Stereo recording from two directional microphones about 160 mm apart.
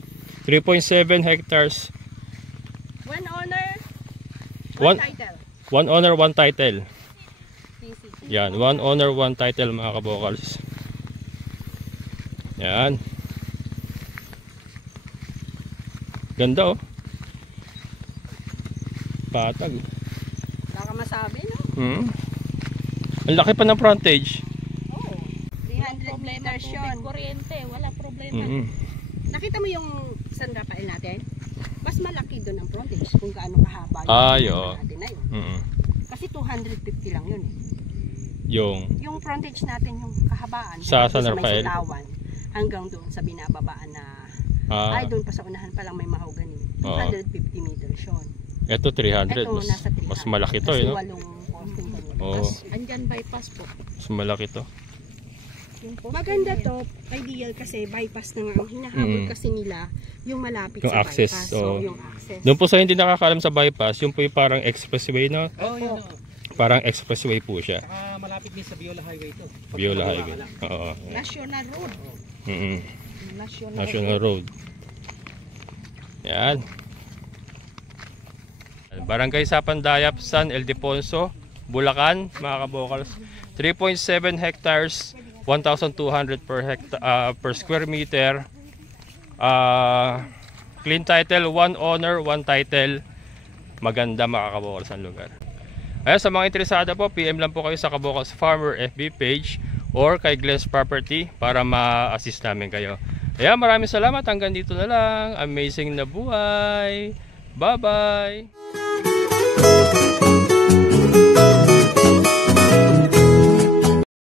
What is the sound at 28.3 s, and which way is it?
Speech, 45° right (ahead or behind).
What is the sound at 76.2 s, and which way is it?
Speech, 40° right (ahead or behind).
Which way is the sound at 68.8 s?
50° right (ahead or behind).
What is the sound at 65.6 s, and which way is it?
Speech, 45° right (ahead or behind).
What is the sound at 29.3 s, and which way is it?
Speech, 90° left.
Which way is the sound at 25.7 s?
45° right (ahead or behind).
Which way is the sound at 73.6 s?
60° right (ahead or behind).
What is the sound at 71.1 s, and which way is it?
Speech, 85° right.